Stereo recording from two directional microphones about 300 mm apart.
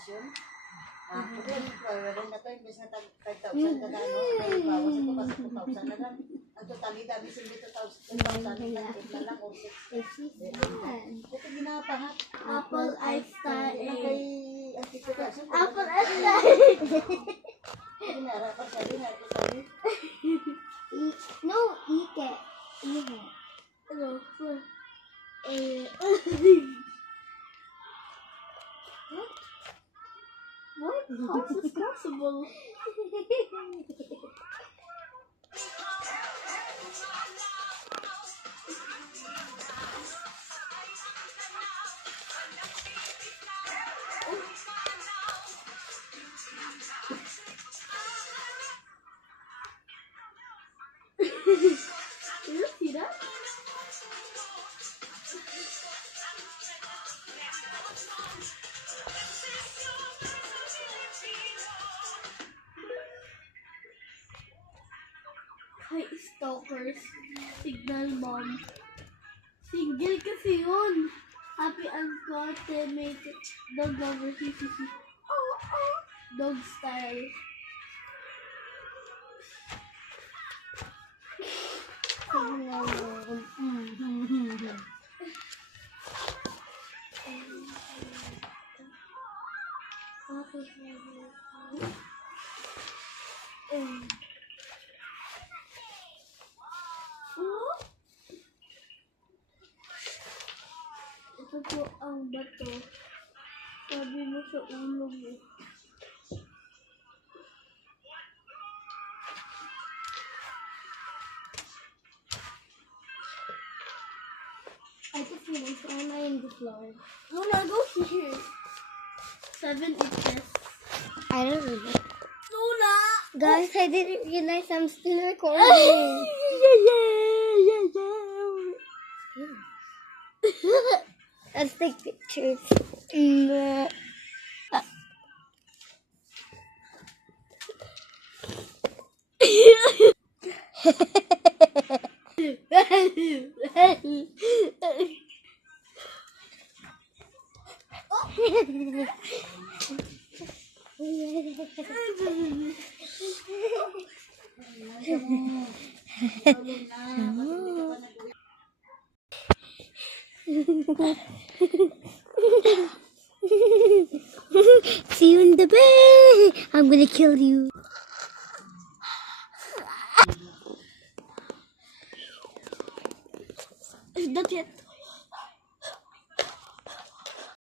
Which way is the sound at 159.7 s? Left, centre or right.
Centre.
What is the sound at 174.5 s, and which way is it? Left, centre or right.
Whispering, centre.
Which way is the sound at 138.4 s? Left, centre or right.
Centre.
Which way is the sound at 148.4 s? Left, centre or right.
Centre.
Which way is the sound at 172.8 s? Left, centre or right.
Right.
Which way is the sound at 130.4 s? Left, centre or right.
Centre.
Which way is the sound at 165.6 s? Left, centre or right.
Right.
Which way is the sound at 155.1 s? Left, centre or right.
Centre.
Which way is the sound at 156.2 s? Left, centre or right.
Right.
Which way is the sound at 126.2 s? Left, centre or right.
Centre.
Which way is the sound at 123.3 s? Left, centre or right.
Centre.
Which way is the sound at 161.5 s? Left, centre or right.
Centre.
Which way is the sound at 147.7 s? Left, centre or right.
Centre.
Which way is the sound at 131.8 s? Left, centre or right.
Centre.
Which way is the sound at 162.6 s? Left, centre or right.
Centre.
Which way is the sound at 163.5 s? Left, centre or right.
Right.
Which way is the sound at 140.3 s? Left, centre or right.
Left.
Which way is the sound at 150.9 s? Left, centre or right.
Centre.